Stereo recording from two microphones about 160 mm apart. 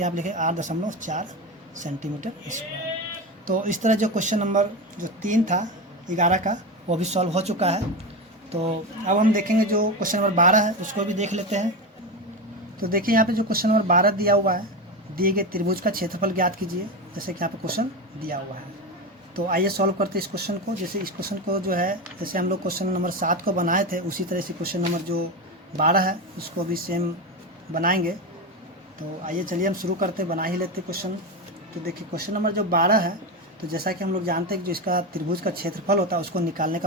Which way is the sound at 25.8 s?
65° right (ahead or behind).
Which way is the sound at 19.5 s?
70° right (ahead or behind).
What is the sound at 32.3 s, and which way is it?
Speech, 65° right (ahead or behind).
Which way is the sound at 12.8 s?
65° right (ahead or behind).